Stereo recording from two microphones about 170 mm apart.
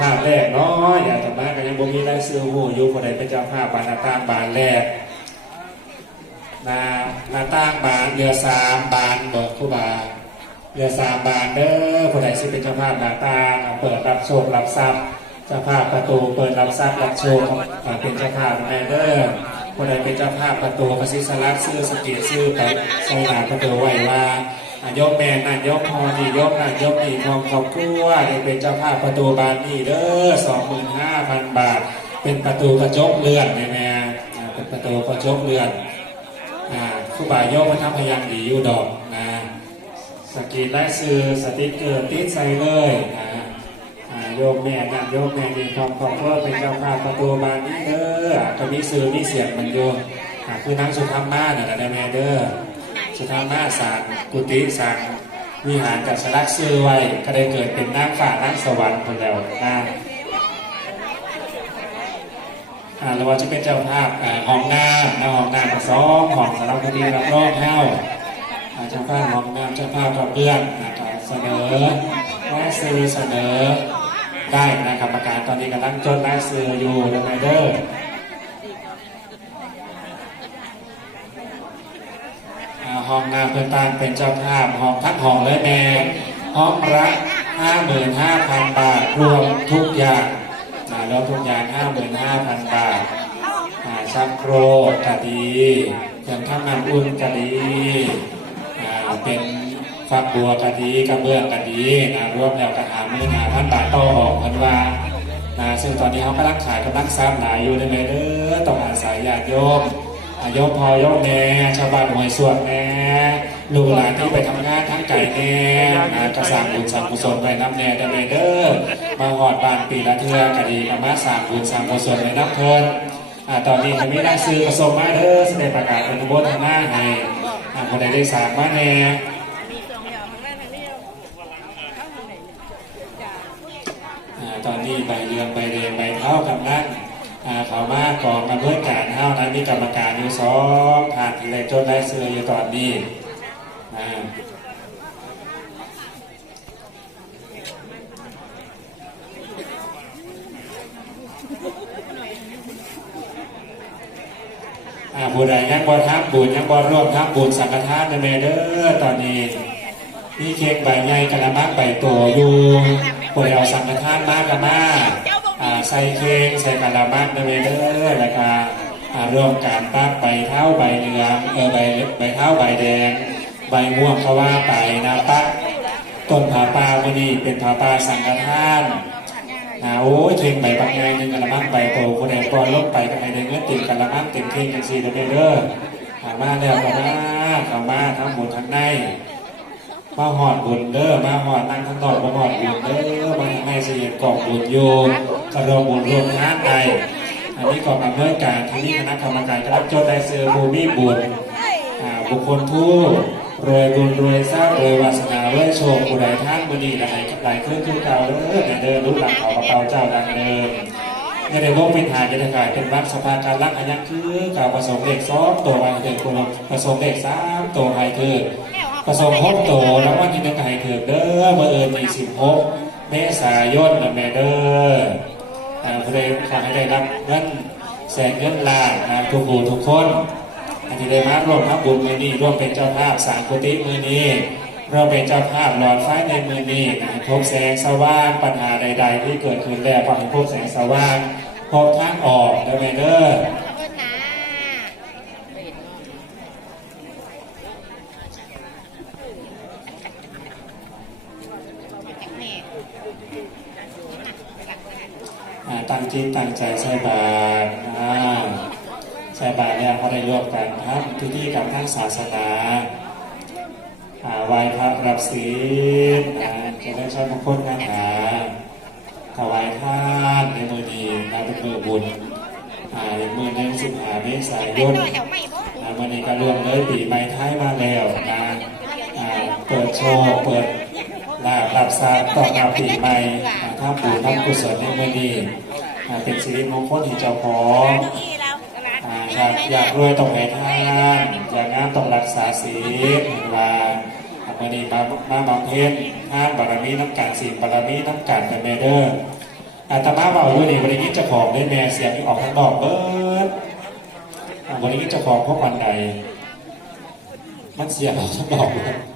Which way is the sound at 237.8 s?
30° right (ahead or behind).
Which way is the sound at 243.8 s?
55° left (ahead or behind).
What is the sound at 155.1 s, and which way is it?
A man's voice, 25° right (ahead or behind).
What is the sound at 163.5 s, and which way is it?
A man's voice, 25° right (ahead or behind).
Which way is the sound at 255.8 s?
25° right (ahead or behind).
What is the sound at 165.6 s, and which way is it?
Speech, 35° right (ahead or behind).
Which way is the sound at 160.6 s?
30° right (ahead or behind).